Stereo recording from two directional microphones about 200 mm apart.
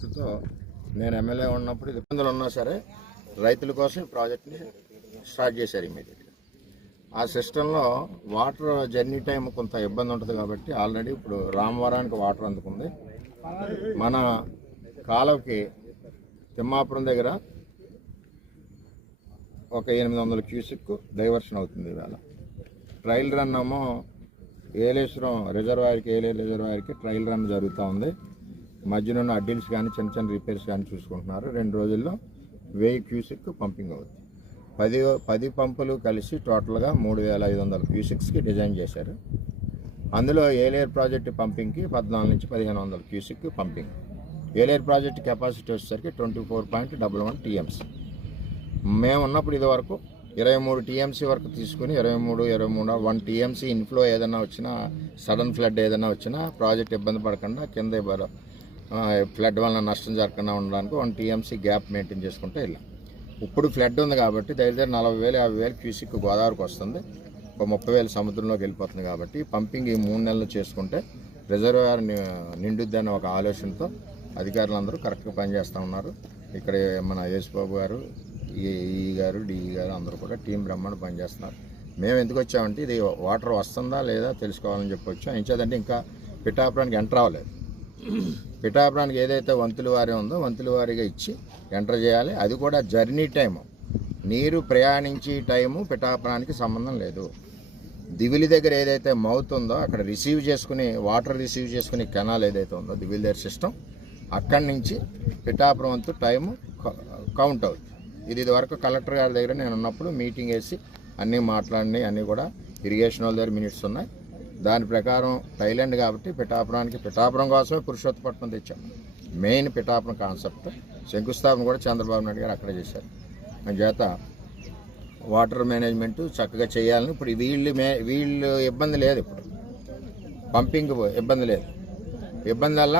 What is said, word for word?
నేను ఎమ్మెల్యే ఉన్నప్పుడు ఇబ్బందులు ఉన్నా సరే రైతుల కోసం ఈ ప్రాజెక్ట్ని స్టార్ట్ చేశారు ఇమీడియట్గా. ఆ సిస్టంలో వాటర్ జర్నీ టైం కొంత ఇబ్బంది ఉంటుంది కాబట్టి ఆల్రెడీ ఇప్పుడు రామవరానికి వాటర్ అందుకుంది. మన కాలువకి తిమ్మాపురం దగ్గర ఒక ఎనిమిది వందల క్యూసిక్ డైవర్షన్ అవుతుంది. ఇవాళ ట్రయల్ రన్ ఏమో ఏలేశ్వరం రిజర్వాయర్కి ఏలే రిజర్వాయర్కి ట్రయల్ రన్ జరుగుతూ ఉంది. మధ్యలో అడ్డిల్స్ కానీ చిన్న చిన్న రిపేర్స్ కానీ చూసుకుంటున్నారు. రెండు రోజుల్లో వెయ్యి క్యూసిక్ పంపింగ్ అవుతుంది. పది పది పంపులు కలిసి టోటల్గా మూడు వేల ఐదు వందల క్యూసిక్స్కి డిజైన్ చేశారు. అందులో ఏలేరు ప్రాజెక్టు పంపింగ్కి పద్నాలుగు నుంచి పదిహేను వందల cusec pumping. Yeleru project capacity వచ్చేసరికి twenty four point double one TMC. మేము ఉన్నప్పుడు ఇది వరకు ఇరవై మూడు టీఎంసీ వరకు తీసుకుని ఇరవై మూడు ఇరవై మూడు వన్ టీఎంసీ ఇన్ఫ్లో ఏదైనా వచ్చినా, సడన్ ఫ్లడ్ ఏదైనా వచ్చినా ప్రాజెక్ట్ ఇబ్బంది పడకుండా కింద ఫ్లడ్ వలన నష్టం జరగకుండా ఉండడానికి వన్ టీఎంసీ గ్యాప్ మెయింటైన్ చేసుకుంటూ వెళ్ళాం. ఇప్పుడు ఫ్లడ్ ఉంది కాబట్టి దగ్గర దగ్గర నలభై వేలు యాభై వేలు క్యూసిక్ గోదావరికి వస్తుంది. ఒక ముప్పై వేలు సముద్రంలోకి వెళ్ళిపోతుంది. కాబట్టి పంపింగ్ ఈ మూడు నెలలు చేసుకుంటే రిజర్వాయర్ నిండుద్ది అనే ఒక ఆలోచనతో అధికారులందరూ కరెక్ట్గా పనిచేస్తూ ఉన్నారు. ఇక్కడ మన యేసుబాబు గారు, ఏఈ గారు, డిఈ గారు అందరూ కూడా టీం బ్రహ్మాండ పనిచేస్తున్నారు. మేము ఎందుకు వచ్చామంటే ఇది వాటర్ వస్తుందా లేదా తెలుసుకోవాలని చెప్పి వచ్చాం. ఇంచేదంటే ఇంకా పిఠాపురానికి ఎంటర్ అవ్వలేదు. పిఠాపురానికి ఏదైతే వంతుల వారి ఉందో వంతుల వారిగా ఇచ్చి ఎంటర్ చేయాలి. అది కూడా జర్నీ టైము, నీరు ప్రయాణించే టైము పిఠాపురానికి సంబంధం లేదు. దివిలి దగ్గర ఏదైతే మౌత్ ఉందో అక్కడ రిసీవ్ చేసుకుని వాటర్ రిసీవ్ చేసుకుని కెనాల్ ఏదైతే ఉందో దివిలి దగ్గర సిస్టమ్, అక్కడి నుంచి పిఠాపురం వంతు టైము కౌంట్ అవుతుంది. ఇది ఇదివరకు కలెక్టర్ గారి దగ్గర నేను ఉన్నప్పుడు మీటింగ్ వేసి అన్నీ మాట్లాడినాయి. అన్నీ కూడా ఇరిగేషన్ వాళ్ళ దగ్గర మినిట్స్ ఉన్నాయి. దాని ప్రకారం థైలాండ్ కాబట్టి పిఠాపురానికి పిఠాపురం కోసమే పురుషోత్తపట్నం తెచ్చాము. Main Pithapuram concept. శంకుస్థాపన కూడా చంద్రబాబు నాయుడు గారు అక్కడే చేశారు. చేత వాటర్ మేనేజ్మెంట్ చక్కగా చేయాలని ఇప్పుడు వీళ్ళు మే వీళ్ళు ఇబ్బంది లేదు. ఇప్పుడు పంపింగ్ ఇబ్బంది లేదు. ఇబ్బంది వల్ల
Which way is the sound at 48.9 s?
30° left (ahead or behind).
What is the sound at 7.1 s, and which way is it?
Speech, 20° left (ahead or behind).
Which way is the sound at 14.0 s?
35° left (ahead or behind).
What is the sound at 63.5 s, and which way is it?
A man's voice, 25° left (ahead or behind).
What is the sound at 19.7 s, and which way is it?
A man's voice, 30° left (ahead or behind).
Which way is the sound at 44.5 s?
30° left (ahead or behind).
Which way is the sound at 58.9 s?
25° left (ahead or behind).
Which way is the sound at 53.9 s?
25° left (ahead or behind).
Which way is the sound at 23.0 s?
35° left (ahead or behind).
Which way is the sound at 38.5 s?
30° left (ahead or behind).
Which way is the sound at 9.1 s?
20° left (ahead or behind).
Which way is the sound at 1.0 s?
30° left (ahead or behind).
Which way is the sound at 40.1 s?
35° left (ahead or behind).